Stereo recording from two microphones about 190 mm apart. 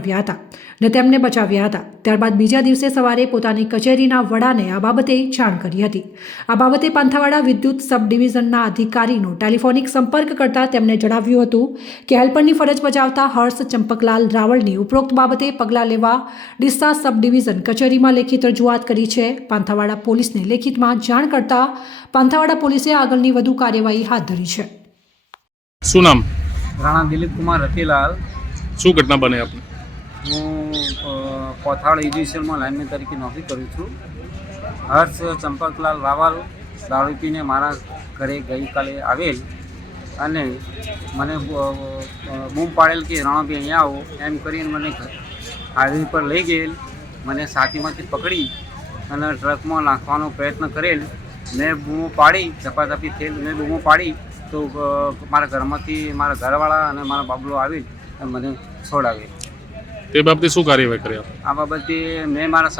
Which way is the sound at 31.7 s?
5° right (ahead or behind).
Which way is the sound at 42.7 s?
5° right (ahead or behind).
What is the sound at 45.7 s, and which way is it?
Speech, 10° right (ahead or behind).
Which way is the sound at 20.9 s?
20° left (ahead or behind).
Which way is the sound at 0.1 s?
15° left (ahead or behind).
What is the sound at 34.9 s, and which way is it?
Speech, 10° right (ahead or behind).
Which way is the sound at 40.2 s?
10° right (ahead or behind).